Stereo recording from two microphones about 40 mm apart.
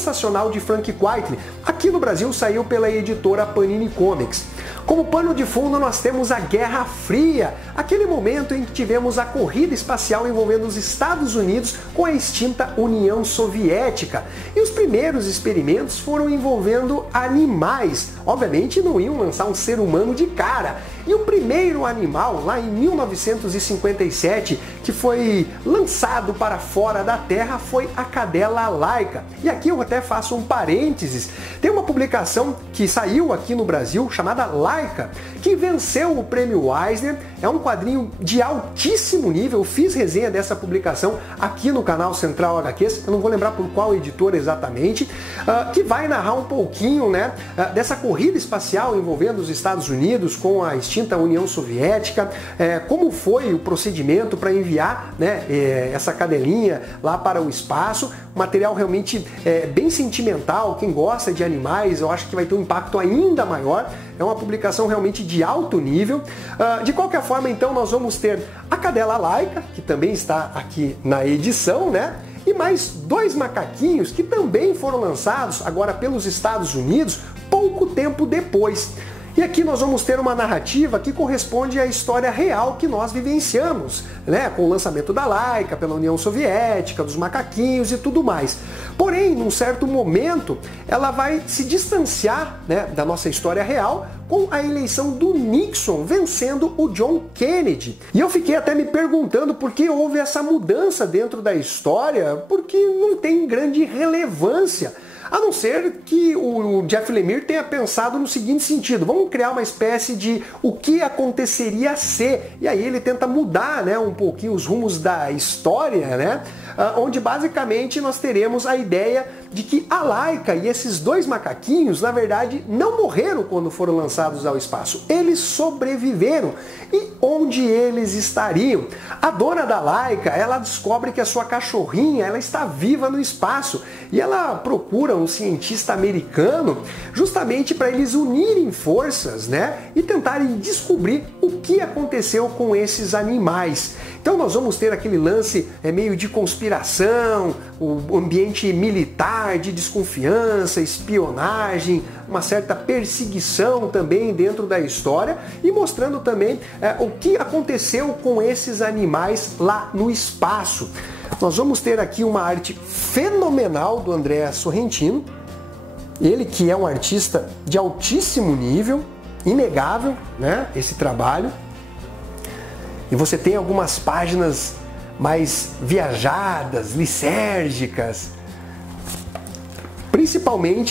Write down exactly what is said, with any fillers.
sensacional de Frank Quitely. Aqui no Brasil saiu pela editora Panini Comics. Como pano de fundo nós temos a Guerra Fria, aquele momento em que tivemos a corrida espacial envolvendo os Estados Unidos com a extinta União Soviética. E os primeiros experimentos foram envolvendo animais. Obviamente não iam lançar um ser humano de cara. E o primeiro animal, lá em mil novecentos e cinquenta e sete, que foi lançado para fora da Terra foi a cadela Laika. E aqui eu até faço um parênteses. Tem uma publicação que saiu aqui no Brasil chamada Laika, que venceu o prêmio Eisner. É um quadrinho de altíssimo nível. Eu fiz resenha dessa publicação aqui no canal Central agá quês. Eu não vou lembrar por qual editora exatamente, uh, que vai narrar um pouquinho, né, uh, dessa corrida espacial envolvendo os Estados Unidos com a extinta União Soviética, é, como foi o procedimento para enviar, né, é, essa cadelinha lá para o espaço. Um material realmente é, bem sentimental. Quem gosta de animais, eu acho que vai ter um impacto ainda maior. É uma publicação realmente de alto nível. Uh, de qualquer forma, então, nós vamos ter a cadela Laika, que também está aqui na edição, né? E mais dois macaquinhos que também foram lançados agora pelos Estados Unidos pouco tempo depois. E aqui nós vamos ter uma narrativa que corresponde à história real que nós vivenciamos, né? Com o lançamento da Laika pela União Soviética, dos macaquinhos e tudo mais. Porém, num certo momento, ela vai se distanciar, né, da nossa história real com a eleição do Nixon vencendo o John Kennedy. E eu fiquei até me perguntando por que houve essa mudança dentro da história, porque não tem grande relevância. A não ser que o Jeff Lemire tenha pensado no seguinte sentido: vamos criar uma espécie de o que aconteceria ser. E aí ele tenta mudar, né, um pouquinho os rumos da história, né, onde basicamente nós teremos a ideia de que a Laika e esses dois macaquinhos, na verdade, não morreram quando foram lançados ao espaço. Eles sobreviveram. E onde eles estariam? A dona da Laika, ela descobre que a sua cachorrinha, ela está viva no espaço. E ela procura um cientista americano justamente para eles unirem forças, né, e tentarem descobrir o que aconteceu com esses animais. Então nós vamos ter aquele lance é, meio de conspiração, o ambiente militar de desconfiança, espionagem, uma certa perseguição também dentro da história e mostrando também é, o que aconteceu com esses animais lá no espaço. Nós vamos ter aqui uma arte fenomenal do André Sorrentino, ele que é um artista de altíssimo nível, inegável, né, esse trabalho. E você tem algumas páginas mais viajadas, lisérgicas, principalmente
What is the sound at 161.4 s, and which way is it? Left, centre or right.
A man's voice, right.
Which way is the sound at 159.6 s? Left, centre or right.
Centre.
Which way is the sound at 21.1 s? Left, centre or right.
Right.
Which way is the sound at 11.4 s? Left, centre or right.
Centre.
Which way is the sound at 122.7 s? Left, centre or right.
Centre.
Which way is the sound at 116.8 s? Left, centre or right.
Centre.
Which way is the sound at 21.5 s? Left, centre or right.
Centre.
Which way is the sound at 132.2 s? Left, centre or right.
Centre.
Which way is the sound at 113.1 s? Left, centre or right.
Centre.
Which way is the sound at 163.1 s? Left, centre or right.
Centre.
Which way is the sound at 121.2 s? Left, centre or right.
Centre.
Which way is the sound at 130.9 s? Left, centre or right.
Centre.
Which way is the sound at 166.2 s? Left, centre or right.
Centre.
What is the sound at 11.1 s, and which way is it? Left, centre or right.
A woman's voice, right.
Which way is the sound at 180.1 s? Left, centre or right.
Centre.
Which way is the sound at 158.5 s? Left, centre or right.
Right.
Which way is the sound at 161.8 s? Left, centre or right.
Right.